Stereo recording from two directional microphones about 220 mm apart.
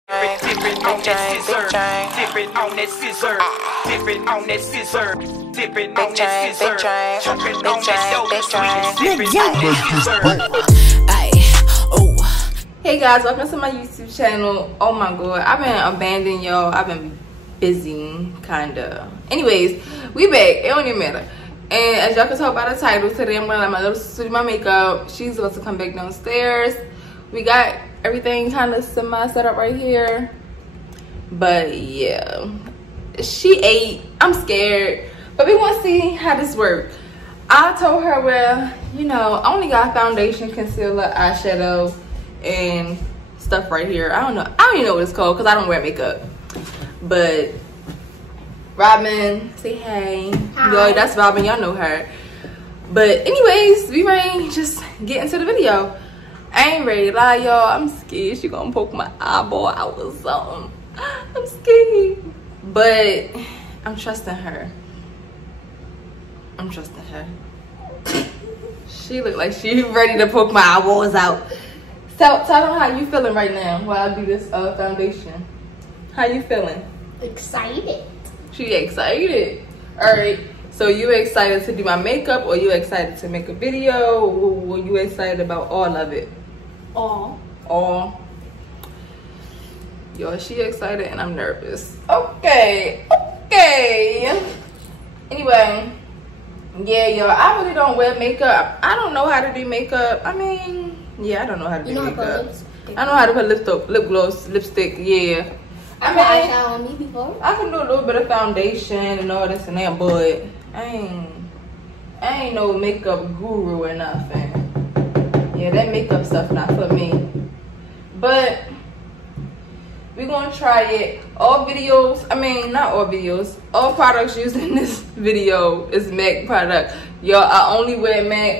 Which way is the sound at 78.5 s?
Centre (ahead or behind).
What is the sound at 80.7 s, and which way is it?
A woman's voice, centre (ahead or behind).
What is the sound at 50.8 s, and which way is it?
A woman's voice, centre (ahead or behind).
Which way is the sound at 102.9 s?
Centre (ahead or behind).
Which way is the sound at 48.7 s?
Centre (ahead or behind).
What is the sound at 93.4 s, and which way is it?
A woman's voice, centre (ahead or behind).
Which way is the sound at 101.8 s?
15° left (ahead or behind).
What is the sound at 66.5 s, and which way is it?
A woman's voice, centre (ahead or behind).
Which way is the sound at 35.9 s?
Centre (ahead or behind).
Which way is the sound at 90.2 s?
Centre (ahead or behind).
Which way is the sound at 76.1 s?
Centre (ahead or behind).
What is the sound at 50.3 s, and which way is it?
Speech, 15° left (ahead or behind).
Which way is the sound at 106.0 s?
20° left (ahead or behind).